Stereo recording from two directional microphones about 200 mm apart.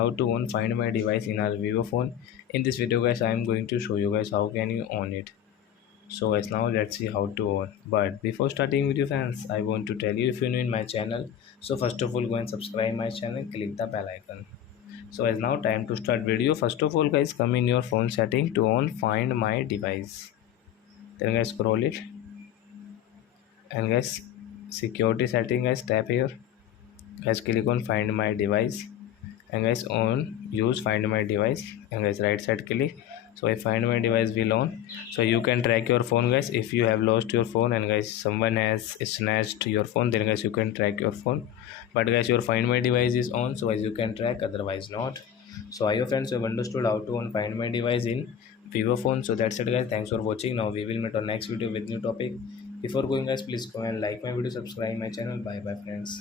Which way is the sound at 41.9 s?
60° left (ahead or behind).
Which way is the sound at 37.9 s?
60° left (ahead or behind).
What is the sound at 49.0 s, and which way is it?
Speech, 40° left (ahead or behind).